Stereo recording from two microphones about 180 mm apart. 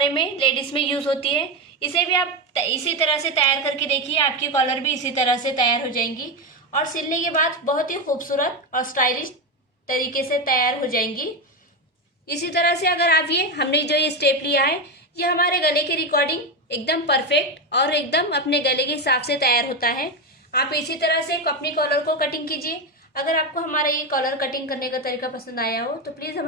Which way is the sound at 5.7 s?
50° left (ahead or behind).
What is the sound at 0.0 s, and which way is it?
A woman's voice, 25° left (ahead or behind).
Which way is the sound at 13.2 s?
65° left (ahead or behind).